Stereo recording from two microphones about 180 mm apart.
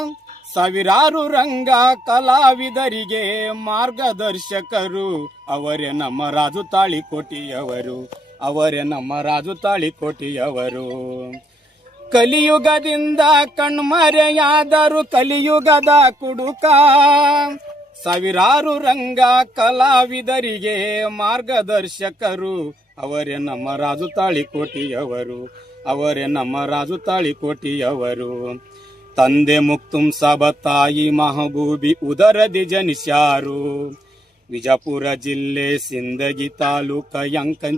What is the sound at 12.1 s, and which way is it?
Speech, 25° right (ahead or behind).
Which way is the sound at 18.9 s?
Centre (ahead or behind).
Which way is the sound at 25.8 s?
Centre (ahead or behind).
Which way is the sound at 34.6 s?
Centre (ahead or behind).